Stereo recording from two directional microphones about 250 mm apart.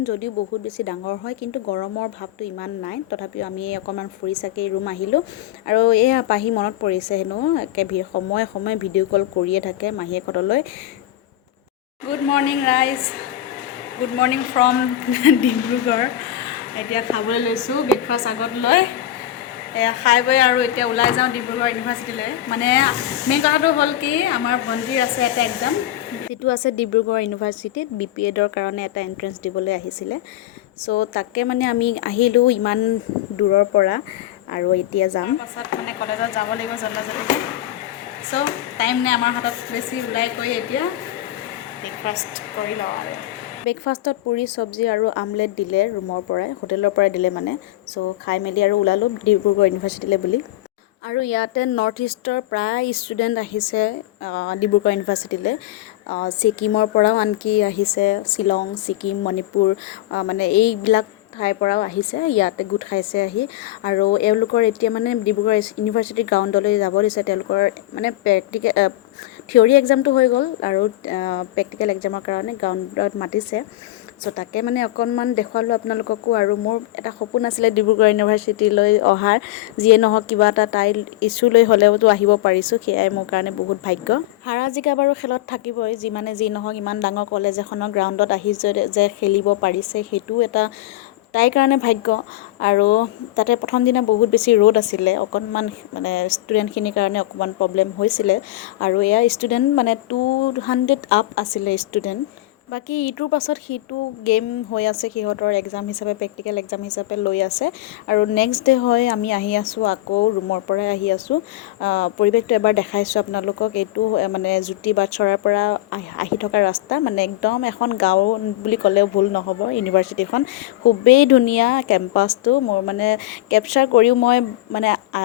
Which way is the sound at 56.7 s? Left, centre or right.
Left.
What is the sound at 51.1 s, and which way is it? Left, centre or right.
Speech, left.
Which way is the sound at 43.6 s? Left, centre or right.
Left.